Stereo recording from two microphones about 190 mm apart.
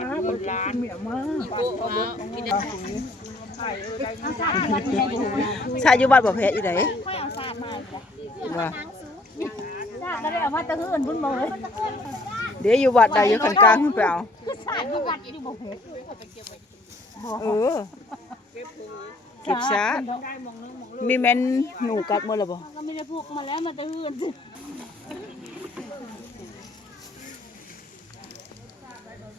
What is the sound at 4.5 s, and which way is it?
Speech, 30° left (ahead or behind).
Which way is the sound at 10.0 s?
10° left (ahead or behind).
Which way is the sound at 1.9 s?
50° right (ahead or behind).